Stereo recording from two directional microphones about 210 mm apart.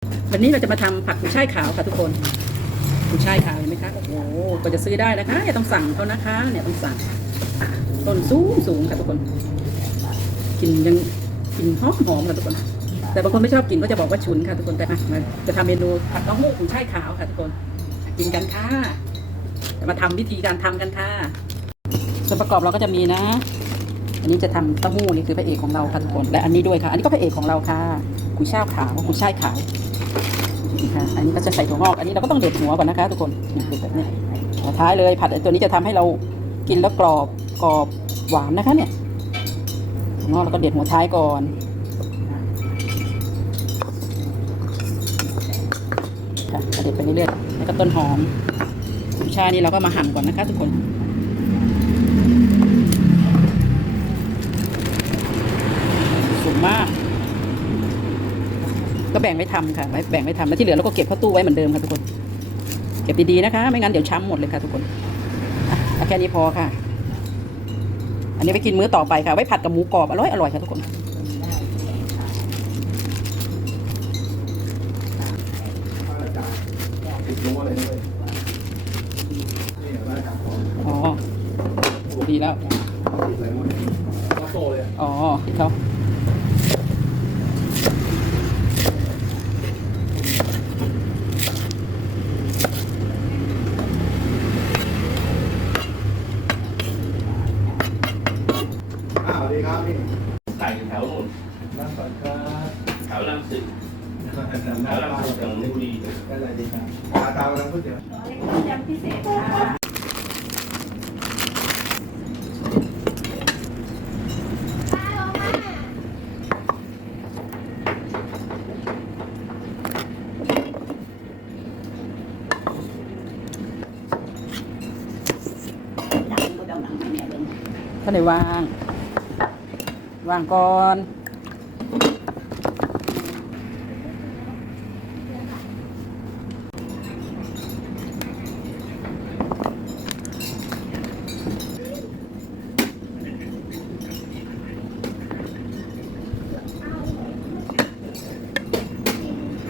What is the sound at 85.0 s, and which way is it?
Speech, 25° left (ahead or behind).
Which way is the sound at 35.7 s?
15° left (ahead or behind).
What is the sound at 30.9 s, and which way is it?
Speech, 10° left (ahead or behind).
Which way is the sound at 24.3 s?
15° left (ahead or behind).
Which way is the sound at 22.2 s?
20° left (ahead or behind).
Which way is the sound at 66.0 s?
20° left (ahead or behind).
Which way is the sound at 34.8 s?
15° left (ahead or behind).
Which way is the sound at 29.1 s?
20° left (ahead or behind).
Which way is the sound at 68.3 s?
15° left (ahead or behind).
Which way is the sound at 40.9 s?
25° left (ahead or behind).